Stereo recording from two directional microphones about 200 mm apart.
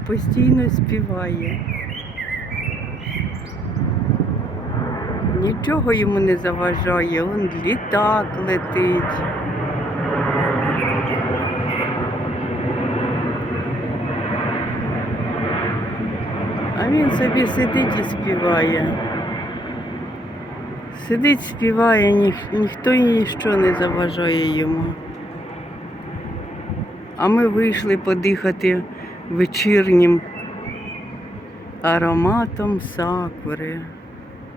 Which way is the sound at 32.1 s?
20° left (ahead or behind).